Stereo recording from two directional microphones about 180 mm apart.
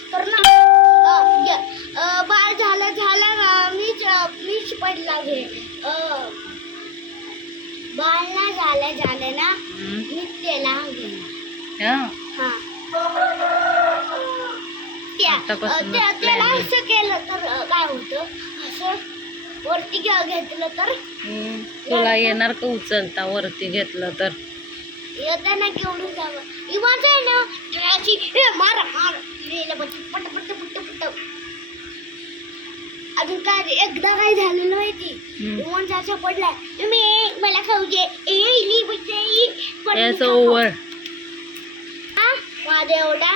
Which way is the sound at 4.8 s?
35° right (ahead or behind).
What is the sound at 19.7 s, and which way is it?
Speech, 35° right (ahead or behind).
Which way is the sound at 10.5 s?
25° right (ahead or behind).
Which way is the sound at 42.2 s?
30° right (ahead or behind).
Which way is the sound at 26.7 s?
30° right (ahead or behind).